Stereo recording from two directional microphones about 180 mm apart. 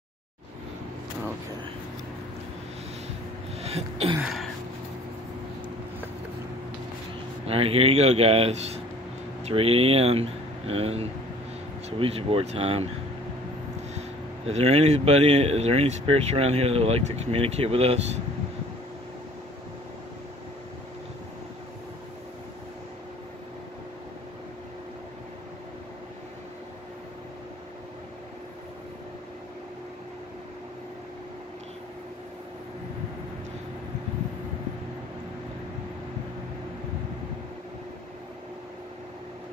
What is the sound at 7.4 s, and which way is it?
Speech, 35° right (ahead or behind).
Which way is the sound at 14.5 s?
35° right (ahead or behind).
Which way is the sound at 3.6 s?
35° right (ahead or behind).